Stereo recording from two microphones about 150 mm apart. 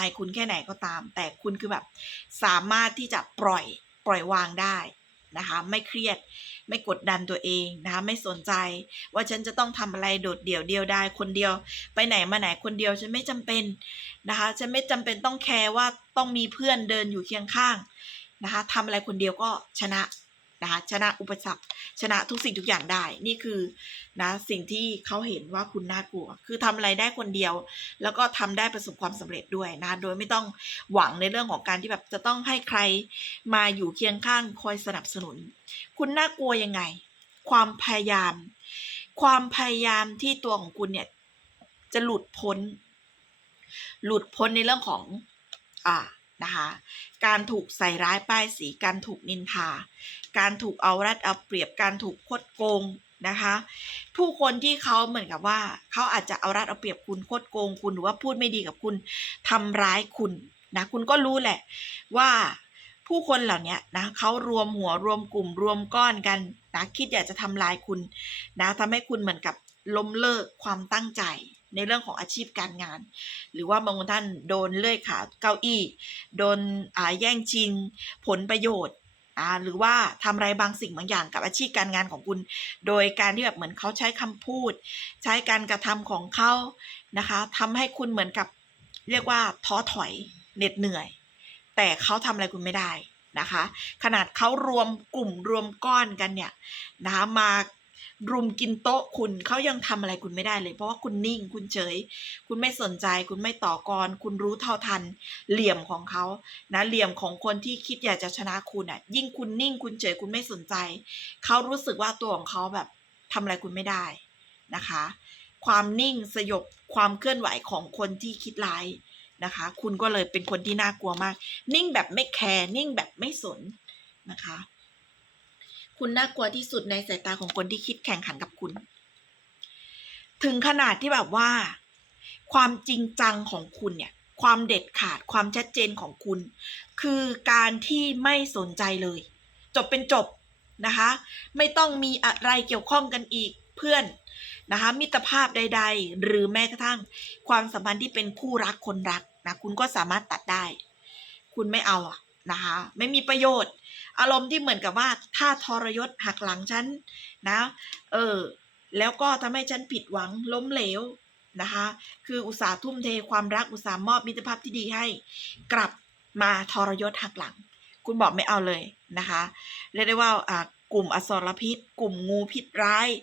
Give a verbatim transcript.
ใจคุณแค่ไหนก็ตามแต่คุณคือแบบสามารถที่จะปล่อยปล่อยวางได้นะคะไม่เครียดไม่กดดันตัวเองนะคะไม่สนใจว่าฉันจะต้องทำอะไรโดดเดี่ยวเดียวดายคนเดียวไปไหนมาไหนคนเดียวฉันไม่จำเป็นนะคะฉันไม่จำเป็นต้องแคร์ว่าต้องมีเพื่อนเดินอยู่เคียงข้างนะคะทำอะไรคนเดียวก็ชนะนะคะชนะอุปสรรคชนะทุกสิ่งทุกอย่างได้นี่คือนะสิ่งที่เขาเห็นว่าคุณน่ากลัวคือทำอะไรได้คนเดียวแล้วก็ทำได้ประสบความสำเร็จด้วยนะโดยไม่ต้องหวังในเรื่องของการที่แบบจะต้องให้ใครมาอยู่เคียงข้างคอยสนับสนุนคุณน่ากลัวยังไงความพยายามความพยายามที่ตัวของคุณเนี่ยจะหลุดพ้นหลุดพ้นในเรื่องของอ่านะคะการถูกใส่ร้ายป้ายสีการถูกนินทาการถูกเอารัดเอาเปรียบการถูกคดโกงนะคะผู้คนที่เขาเหมือนกับว่าเขาอาจจะเอารัดเอาเปรียบคุณคดโกงคุณหรือว่าพูดไม่ดีกับคุณทำร้ายคุณนะคุณก็รู้แหละว่าผู้คนเหล่านี้นะเขารวมหัวรวมกลุ่มรวมก้อนกันนะคิดอยากจะทำลายคุณนะทำให้คุณเหมือนกับล้มเลิกความตั้งใจในเรื่องของอาชีพการงานหรือว่าบางท่านโดนเลื่อยขาเก้าอี้โดนอ่าแย่งชิงผลประโยชน์อ่าหรือว่าทำอะไรบางสิ่งบางอย่างกับอาชีพการงานของคุณโดยการที่แบบเหมือนเขาใช้คำพูดใช้การกระทำของเขานะคะทำให้คุณเหมือนกับเรียกว่าท้อถอยเหน็ดเหนื่อยแต่เขาทำอะไรคุณไม่ได้นะคะขนาดเขารวมกลุ่มรวมก้อนกันเนี่ยนะคะมารุมกินโต๊ะคุณเขายังทำอะไรคุณไม่ได้เลยเพราะว่าคุณนิ่งคุณเฉยคุณไม่สนใจคุณไม่ต่อกรคุณรู้เท่าทันเหลี่ยมของเขานะเหลี่ยมของคนที่คิดอยากจะชนะคุณอ่ะยิ่งคุณนิ่งคุณเฉยคุณไม่สนใจเขารู้สึกว่าตัวของเขาแบบทำอะไรคุณไม่ได้นะคะความนิ่งสยบความเคลื่อนไหวของคนที่คิดร้ายนะคะคุณก็เลยเป็นคนที่น่ากลัวมากนิ่งแบบไม่แคร์นิ่งแบบไม่สนนะคะคุณน่ากลัวที่สุดในสายตาของคนที่คิดแข่งขันกับคุณถึงขนาดที่แบบว่าความจริงจังของคุณเนี่ยความเด็ดขาดความชัดเจนของคุณคือการที่ไม่สนใจเลยจบเป็นจบนะคะไม่ต้องมีอะไรเกี่ยวข้องกันอีกเพื่อนนะคะมิตรภาพใดๆหรือแม้กระทั่งความสัมพันธ์ที่เป็นคู่รักคนรักนะคุณก็สามารถตัดได้คุณไม่เอาอะนะคะไม่มีประโยชน์อารมณ์ที่เหมือนกับว่าถ้าทรยศหักหลังฉันนะเออแล้วก็ทำให้ฉันผิดหวังล้มเหลวนะคะคืออุตส่าห์ทุ่มเทความรักอุตส่าห์มอบมิตรภาพที่ดีให้กลับมาทรยศหักหลังคุณบอกไม่เอาเลยนะคะเรียกได้ว่าอ่ากลุ่มอสรพิษกลุ่มงูพิษร้าย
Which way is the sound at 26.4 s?
5° left (ahead or behind).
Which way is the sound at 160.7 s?
5° right (ahead or behind).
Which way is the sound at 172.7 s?
10° left (ahead or behind).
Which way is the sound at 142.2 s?
15° left (ahead or behind).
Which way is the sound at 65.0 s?
10° right (ahead or behind).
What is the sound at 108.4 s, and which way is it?
Speech, 5° left (ahead or behind).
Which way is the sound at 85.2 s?
Centre (ahead or behind).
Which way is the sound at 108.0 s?
Centre (ahead or behind).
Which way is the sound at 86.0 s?
10° right (ahead or behind).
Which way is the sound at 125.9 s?
30° left (ahead or behind).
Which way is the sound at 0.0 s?
10° right (ahead or behind).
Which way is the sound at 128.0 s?
5° left (ahead or behind).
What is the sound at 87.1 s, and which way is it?
A woman's voice, 10° right (ahead or behind).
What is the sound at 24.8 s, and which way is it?
Speech, 5° right (ahead or behind).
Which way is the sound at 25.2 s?
20° right (ahead or behind).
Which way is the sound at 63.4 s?
5° left (ahead or behind).